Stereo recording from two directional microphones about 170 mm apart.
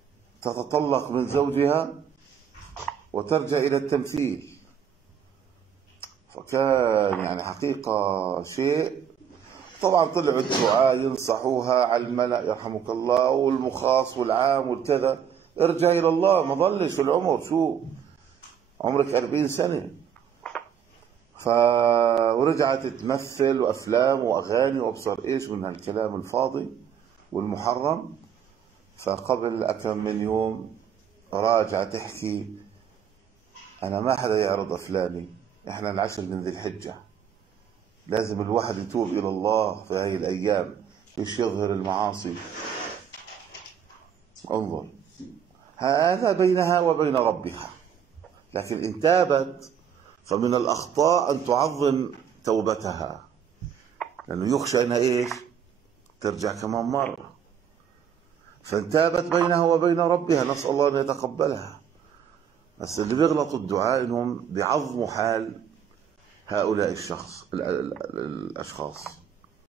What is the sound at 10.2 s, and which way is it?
Speech, 30° right (ahead or behind).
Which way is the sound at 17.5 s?
15° right (ahead or behind).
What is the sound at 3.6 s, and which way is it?
Speech, 15° left (ahead or behind).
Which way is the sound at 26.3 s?
10° right (ahead or behind).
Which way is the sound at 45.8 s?
20° left (ahead or behind).